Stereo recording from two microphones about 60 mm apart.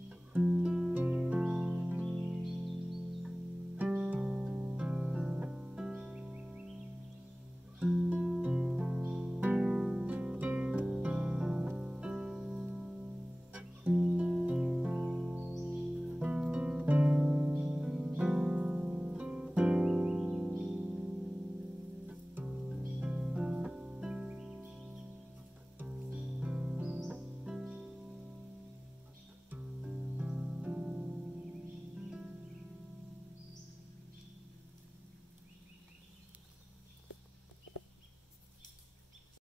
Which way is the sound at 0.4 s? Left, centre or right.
Centre.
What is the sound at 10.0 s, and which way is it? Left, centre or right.
Music, right.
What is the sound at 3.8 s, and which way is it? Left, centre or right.
Music, right.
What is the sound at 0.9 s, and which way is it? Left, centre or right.
Music, right.